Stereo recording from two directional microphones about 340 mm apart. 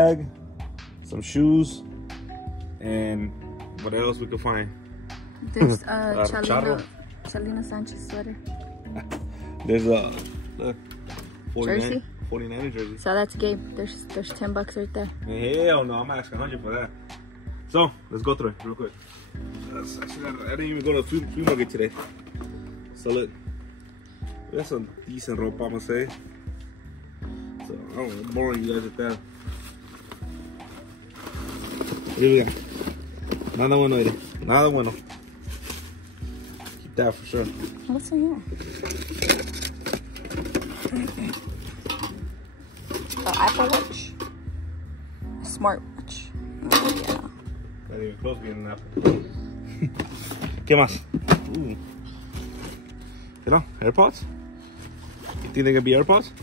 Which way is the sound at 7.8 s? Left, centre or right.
Centre.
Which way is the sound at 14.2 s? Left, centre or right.
Centre.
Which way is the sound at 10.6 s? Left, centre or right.
Right.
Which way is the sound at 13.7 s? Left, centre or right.
Centre.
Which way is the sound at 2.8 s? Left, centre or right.
Right.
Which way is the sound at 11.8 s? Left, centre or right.
Right.